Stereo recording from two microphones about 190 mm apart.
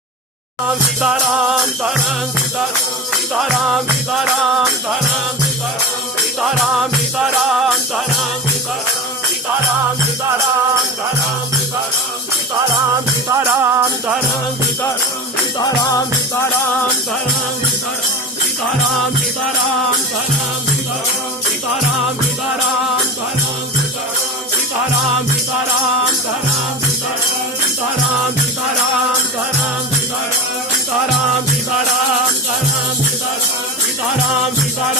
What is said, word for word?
Sitaram Sitaram Sitaram Sitaram Sitaram Sitaram Sitaram Sitaram Sitaram Sitaram Sitaram Sitaram Sitaram Sitaram Sitaram Sitaram Sitaram Sitaram Sitaram Sitaram Sitaram Sitaram Sitaram Sitaram Sitaram Sitaram Sitaram Sitaram Sitaram Sitaram Sitaram Sitaram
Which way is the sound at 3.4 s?
Centre (ahead or behind).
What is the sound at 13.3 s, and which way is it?
Music, 15° right (ahead or behind).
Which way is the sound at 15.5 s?
20° left (ahead or behind).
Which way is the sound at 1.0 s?
5° right (ahead or behind).